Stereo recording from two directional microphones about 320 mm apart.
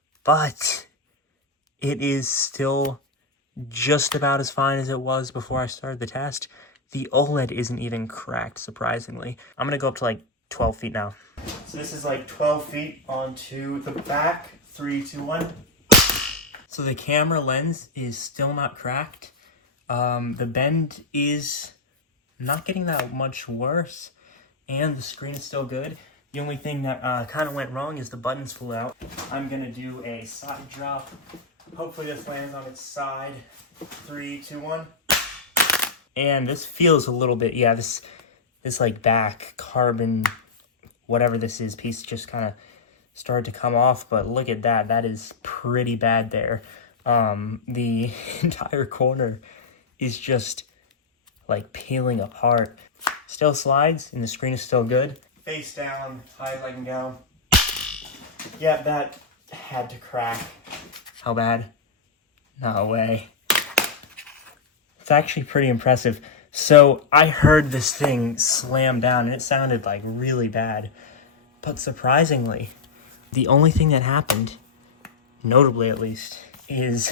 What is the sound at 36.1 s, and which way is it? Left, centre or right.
Speech, centre.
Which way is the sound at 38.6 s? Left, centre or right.
Left.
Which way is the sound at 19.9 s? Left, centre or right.
Left.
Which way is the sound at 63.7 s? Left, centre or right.
Centre.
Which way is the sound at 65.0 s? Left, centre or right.
Left.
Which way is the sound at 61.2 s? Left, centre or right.
Centre.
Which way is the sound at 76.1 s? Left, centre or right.
Left.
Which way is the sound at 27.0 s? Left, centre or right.
Centre.